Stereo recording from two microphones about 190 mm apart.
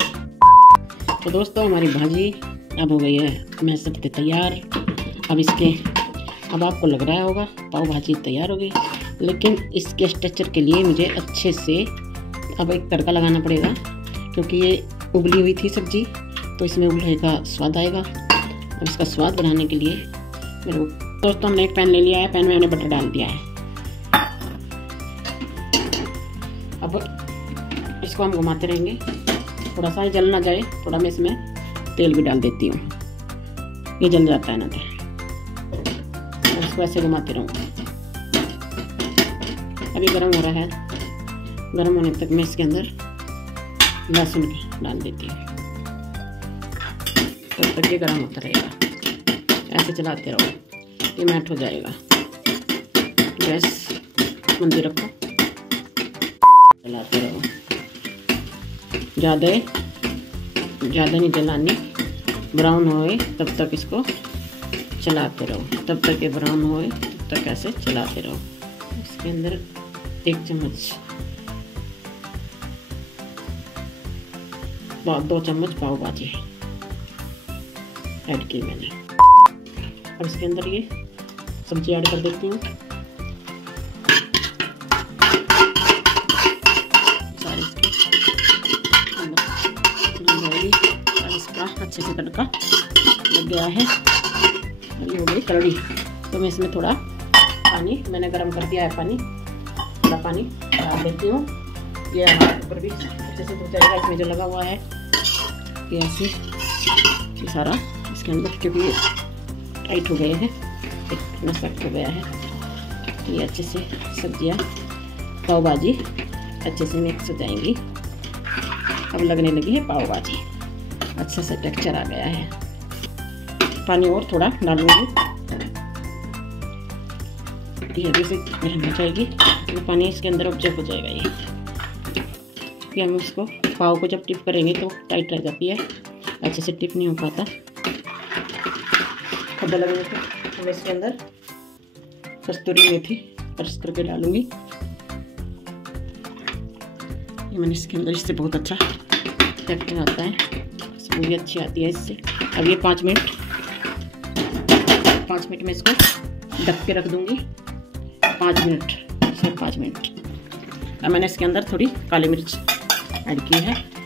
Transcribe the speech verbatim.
तो दोस्तों हमारी भाजी अब हो गई है मैं सकते तैयार। अब इसके अब आपको लग रहा होगा पाव भाजी तैयार हो गई, लेकिन इसके स्ट्रक्चर के लिए मुझे अच्छे से अब एक तड़का लगाना पड़ेगा, क्योंकि ये उबली हुई थी सब्जी तो इसमें उबलने का स्वाद आएगा। अब इसका स्वाद बढ़ाने के लिए मेरे को दोस्तों हमने एक पैन ले लिया है, पैन में हमने बटर डाल दिया है। अब इसको हम घुमाते रहेंगे, थोड़ा सा जल ना जाए, थोड़ा मैं इसमें तेल भी डाल देती हूँ, ये जल जाता है ना तो। इसको ऐसे घुमाते रहूँ। अभी गरम हो रहा है, गरम होने तक मैं इसके अंदर लहसुन डाल देती हूँ, तब तक ये गरम होता रहेगा। ऐसे चलाते रहो, ये मैट हो जाएगा। गैस मंदी रखो, चलाते रहो, ज़्यादा ज़्यादा नहीं जलानी, ब्राउन होए तब तक इसको चलाते रहो, तब तक ये ब्राउन होए तब तक ऐसे चलाते रहो। इसके अंदर एक चम्मच दो चम्मच पाव भाजी ऐड की मैंने। अब इसके अंदर ये सब्जी ऐड कर देती हूँ, सारी और इसका अच्छे से तड़का लग गया है। ये हो गई कड़ी, तो मैं इसमें थोड़ा पानी मैंने गरम कर दिया है, पानी थोड़ा पानी डाल देती हूँ। ये हमारे ऊपर भी अच्छे से हो जाएगा, इसमें जो लगा हुआ है ये ऐसे ये सारा इसके अंदर, क्योंकि टाइट हो गए हैं, इतना सख्त हो गया है। ये अच्छे से सब्जियाँ पाव भाजी अच्छे से मिक्स हो जाएंगी। अब लगने लगी है पाव भाजी, अच्छा सा टेक्सचर आ गया है। पानी और थोड़ा डालूंगी, ये अभी से गर्म हो जाएगी, तो पानी इसके अंदर ऑब्जर्व हो जाएगा। ये कि हम इसको पाव को जब टिप करेंगे तो टाइट रह जाती है, अच्छे से टिप नहीं हो पाता। खड्डा लगने को मैं इसके अंदर कस्तूरी मेथी क्रश करके डालूंगी। ये मैंने इसके अंदर, इससे बहुत अच्छा टेक्सचर आता है, खुशबू भी अच्छी आती है इससे। अब ये पाँच मिनट पाँच मिनट में इसको ढक के रख दूंगी, पाँच मिनट सिर्फ पाँच मिनट। अब मैंने इसके अंदर थोड़ी काली मिर्च ऐड की है,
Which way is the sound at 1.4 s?
50° left (ahead or behind).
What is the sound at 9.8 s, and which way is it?
Speech, 40° left (ahead or behind).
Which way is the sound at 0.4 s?
Centre (ahead or behind).